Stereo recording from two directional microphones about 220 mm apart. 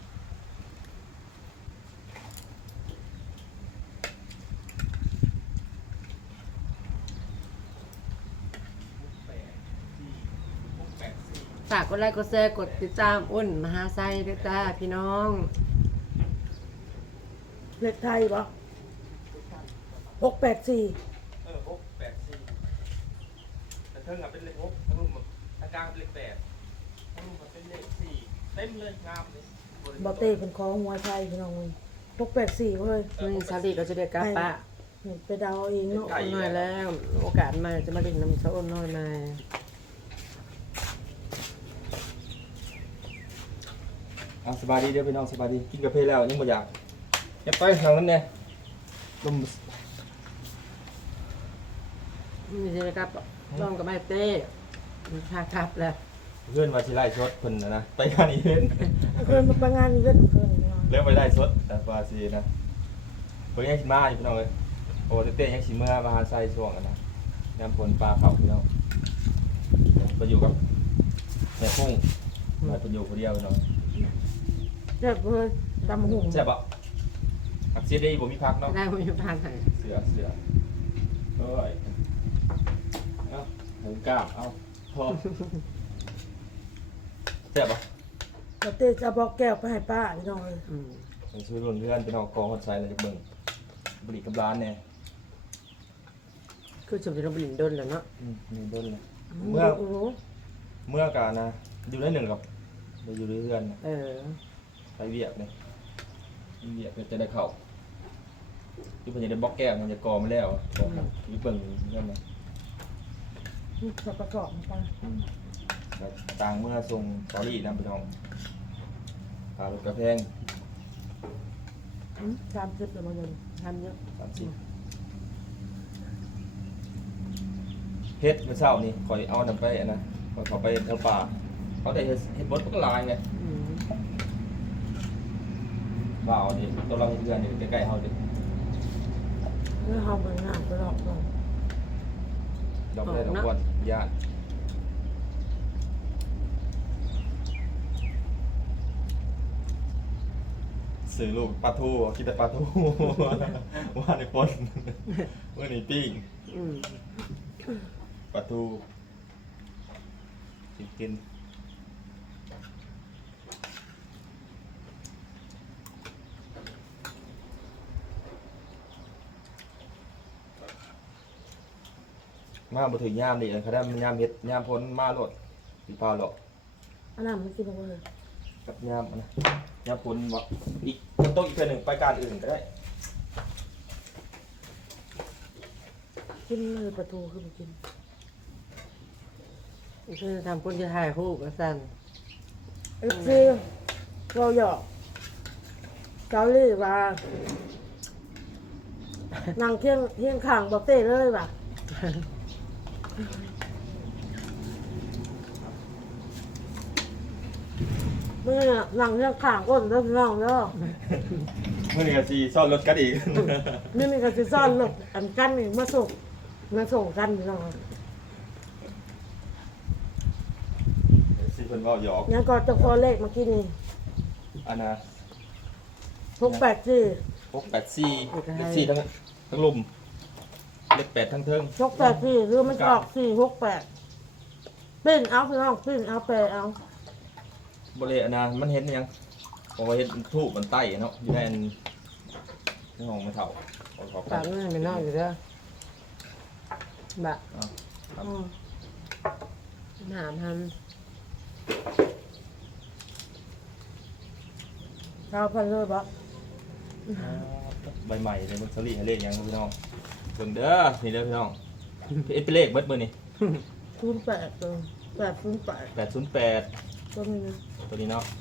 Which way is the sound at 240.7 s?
30° left (ahead or behind).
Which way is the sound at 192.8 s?
10° left (ahead or behind).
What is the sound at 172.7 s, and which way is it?
Speech, 40° left (ahead or behind).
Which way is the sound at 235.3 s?
15° left (ahead or behind).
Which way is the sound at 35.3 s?
15° left (ahead or behind).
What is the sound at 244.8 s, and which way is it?
Speech, centre (ahead or behind).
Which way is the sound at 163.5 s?
10° left (ahead or behind).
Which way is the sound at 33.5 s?
Centre (ahead or behind).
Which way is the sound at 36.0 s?
Centre (ahead or behind).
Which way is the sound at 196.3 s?
10° left (ahead or behind).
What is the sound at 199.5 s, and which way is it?
Speech, 10° left (ahead or behind).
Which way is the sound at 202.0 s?
5° right (ahead or behind).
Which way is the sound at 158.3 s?
30° left (ahead or behind).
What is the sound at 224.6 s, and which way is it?
Speech, 25° left (ahead or behind).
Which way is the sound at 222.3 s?
10° left (ahead or behind).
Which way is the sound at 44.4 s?
35° left (ahead or behind).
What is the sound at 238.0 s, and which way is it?
Speech, 25° left (ahead or behind).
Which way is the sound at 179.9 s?
15° left (ahead or behind).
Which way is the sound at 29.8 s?
15° left (ahead or behind).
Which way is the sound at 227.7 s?
25° left (ahead or behind).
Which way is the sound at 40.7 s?
10° left (ahead or behind).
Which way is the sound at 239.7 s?
15° left (ahead or behind).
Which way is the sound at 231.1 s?
30° left (ahead or behind).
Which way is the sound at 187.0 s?
5° left (ahead or behind).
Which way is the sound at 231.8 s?
10° left (ahead or behind).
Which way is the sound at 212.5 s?
40° right (ahead or behind).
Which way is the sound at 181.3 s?
20° left (ahead or behind).